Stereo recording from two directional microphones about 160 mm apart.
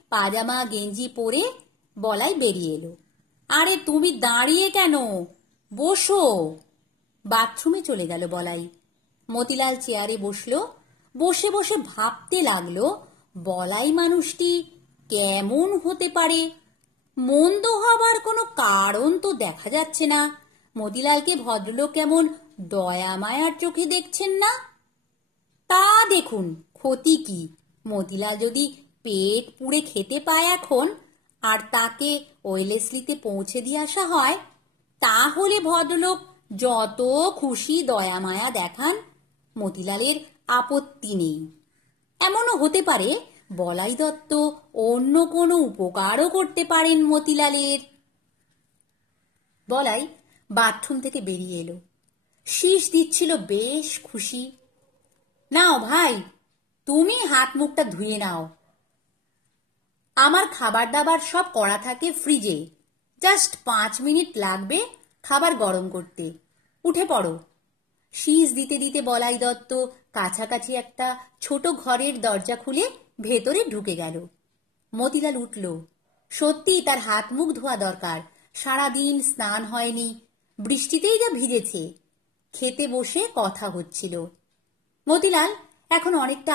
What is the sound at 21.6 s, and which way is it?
A woman's voice, 25° left (ahead or behind).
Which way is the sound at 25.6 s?
25° left (ahead or behind).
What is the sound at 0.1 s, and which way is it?
Speech, 25° left (ahead or behind).